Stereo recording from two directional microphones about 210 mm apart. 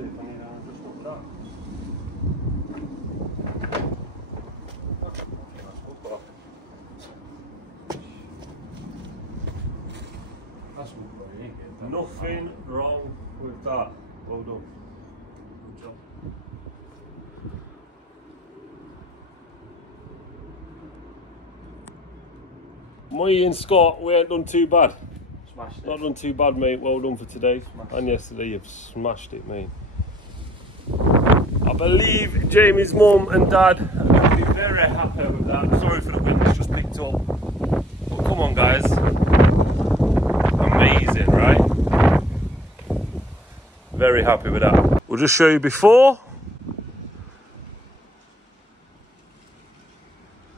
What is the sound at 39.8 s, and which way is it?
Wind noise, centre (ahead or behind).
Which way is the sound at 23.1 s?
30° left (ahead or behind).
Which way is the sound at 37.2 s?
Centre (ahead or behind).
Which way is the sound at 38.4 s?
10° right (ahead or behind).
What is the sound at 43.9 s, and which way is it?
Speech, 10° right (ahead or behind).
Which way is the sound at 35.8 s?
15° right (ahead or behind).